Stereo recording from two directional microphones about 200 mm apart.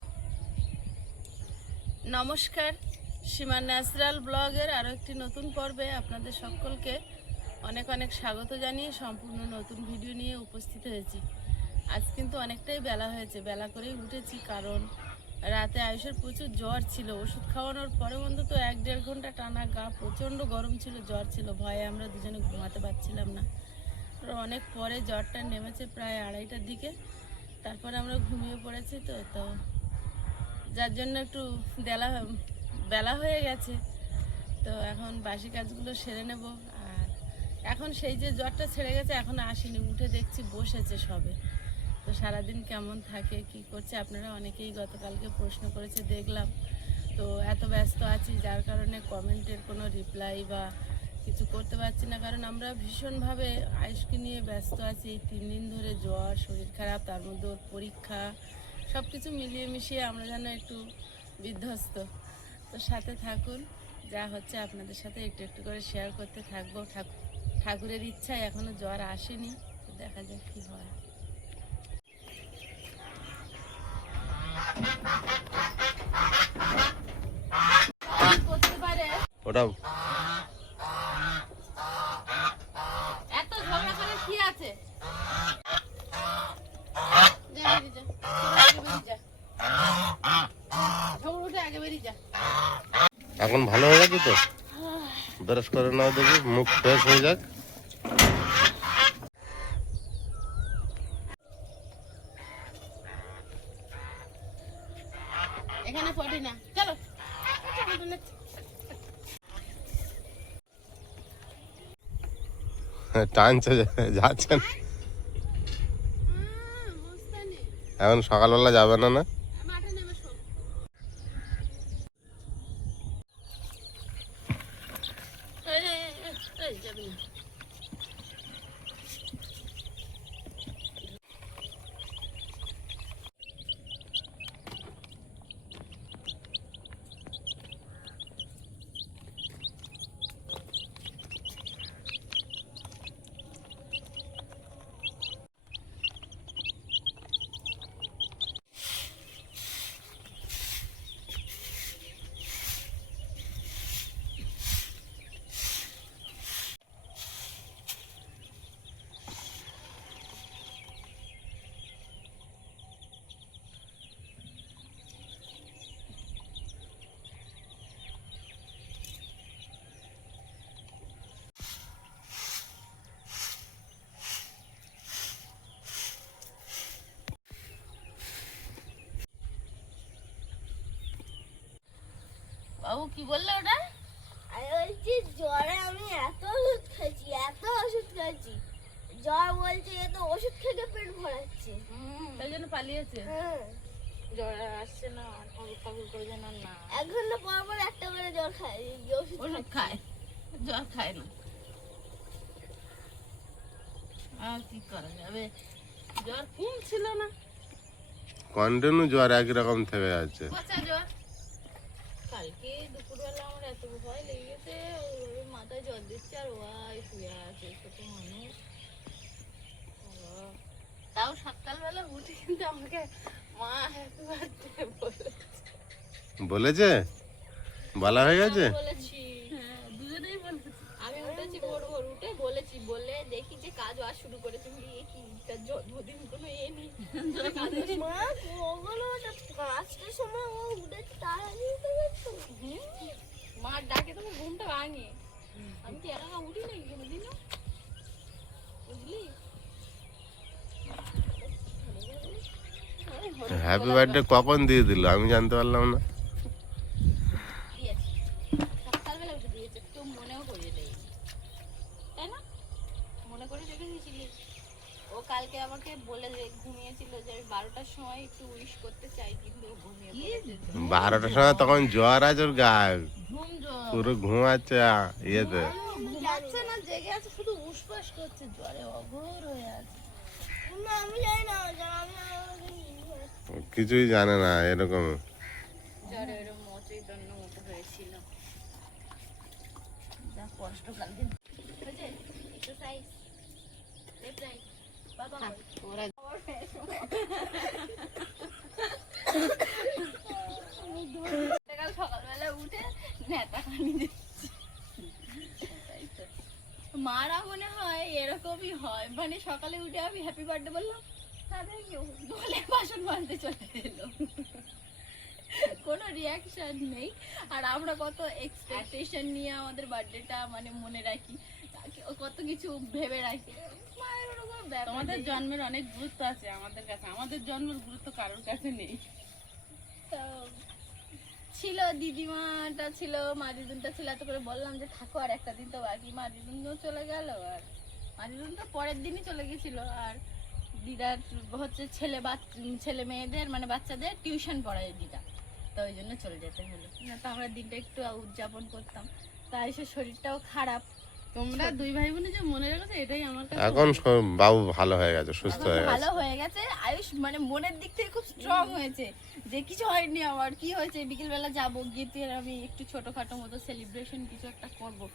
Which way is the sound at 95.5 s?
5° right (ahead or behind).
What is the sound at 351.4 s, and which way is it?
A woman's voice, 35° right (ahead or behind).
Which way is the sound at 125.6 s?
5° right (ahead or behind).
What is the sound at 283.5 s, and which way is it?
Speech, centre (ahead or behind).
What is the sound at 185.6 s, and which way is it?
Speech, 20° right (ahead or behind).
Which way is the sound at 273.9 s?
5° left (ahead or behind).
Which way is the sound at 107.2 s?
40° right (ahead or behind).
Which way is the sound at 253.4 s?
5° left (ahead or behind).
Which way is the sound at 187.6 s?
15° right (ahead or behind).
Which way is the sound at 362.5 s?
Centre (ahead or behind).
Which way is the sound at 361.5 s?
30° right (ahead or behind).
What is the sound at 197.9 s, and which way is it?
A woman's voice, 20° right (ahead or behind).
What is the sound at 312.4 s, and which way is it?
Speech, 30° right (ahead or behind).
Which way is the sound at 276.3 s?
15° left (ahead or behind).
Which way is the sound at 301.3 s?
Centre (ahead or behind).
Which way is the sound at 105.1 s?
35° right (ahead or behind).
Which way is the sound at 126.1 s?
30° right (ahead or behind).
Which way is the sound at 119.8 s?
20° right (ahead or behind).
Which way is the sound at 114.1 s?
Centre (ahead or behind).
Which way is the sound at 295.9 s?
30° left (ahead or behind).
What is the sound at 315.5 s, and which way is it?
A woman's voice, 30° right (ahead or behind).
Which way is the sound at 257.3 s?
Centre (ahead or behind).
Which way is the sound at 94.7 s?
35° right (ahead or behind).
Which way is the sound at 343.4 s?
Centre (ahead or behind).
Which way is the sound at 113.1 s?
Centre (ahead or behind).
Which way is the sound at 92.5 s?
25° right (ahead or behind).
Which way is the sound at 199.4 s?
5° right (ahead or behind).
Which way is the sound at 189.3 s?
15° right (ahead or behind).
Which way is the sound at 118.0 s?
Centre (ahead or behind).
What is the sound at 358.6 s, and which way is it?
Speech, centre (ahead or behind).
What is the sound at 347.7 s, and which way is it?
Speech, centre (ahead or behind).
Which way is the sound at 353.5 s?
Centre (ahead or behind).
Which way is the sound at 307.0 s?
30° right (ahead or behind).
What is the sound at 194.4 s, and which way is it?
Speech, 5° right (ahead or behind).